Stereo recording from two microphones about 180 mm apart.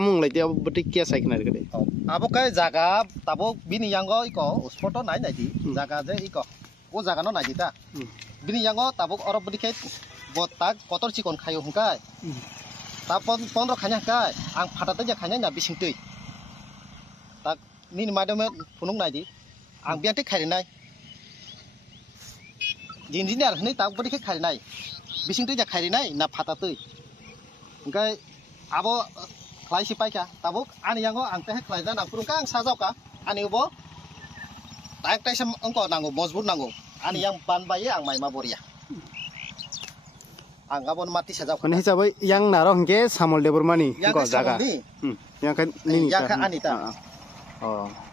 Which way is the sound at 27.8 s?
20° right (ahead or behind).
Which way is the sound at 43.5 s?
Centre (ahead or behind).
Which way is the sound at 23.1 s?
30° right (ahead or behind).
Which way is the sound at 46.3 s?
Centre (ahead or behind).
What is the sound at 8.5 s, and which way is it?
Speech, 20° right (ahead or behind).